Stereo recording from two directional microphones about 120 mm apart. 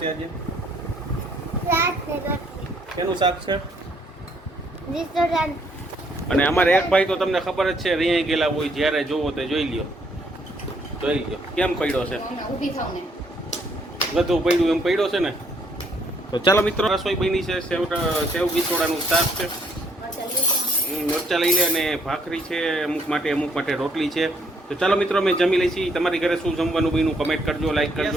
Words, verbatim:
આજે કેનું શાક છે? અને અમારે એક ભાઈ તો તમને ખબર જ છે રિયાઈ ગયેલા હોય, જ્યારે જોવો તે જોઈ લ્યો જોઈ લ્યો કેમ પડ્યો છે, બધું પડ્યું એમ પડ્યો છે ને. તો ચાલો મિત્રો, રસોઈ બની છે, સેવ સેવ ગીચોડાનું શાક છે, મરચા લઈ લે અને ભાખરી છે, અમુક માટે અમુક માટે રોટલી છે. તો ચાલો મિત્રો, અમે જમી લઈ છીએ. તમારી ઘરે શું જમવાનું બન્યું કમેન્ટ કરજો, લાઈક કરજો.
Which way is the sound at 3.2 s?
40° right (ahead or behind).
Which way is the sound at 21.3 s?
Centre (ahead or behind).